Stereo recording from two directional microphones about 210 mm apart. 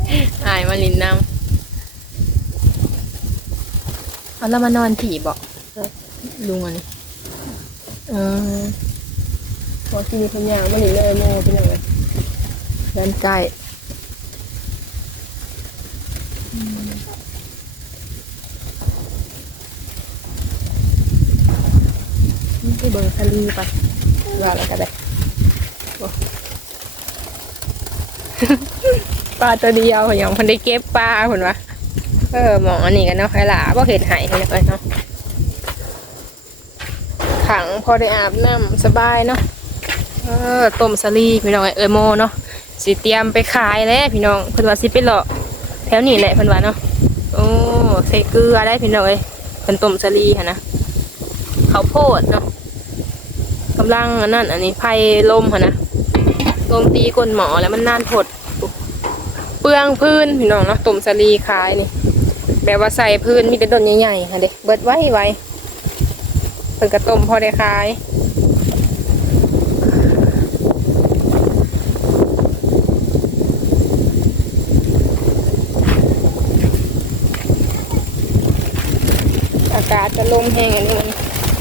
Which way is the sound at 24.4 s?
20° right (ahead or behind).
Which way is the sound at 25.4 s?
55° right (ahead or behind).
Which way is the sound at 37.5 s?
Centre (ahead or behind).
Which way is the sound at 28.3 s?
5° right (ahead or behind).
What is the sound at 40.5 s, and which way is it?
Speech, centre (ahead or behind).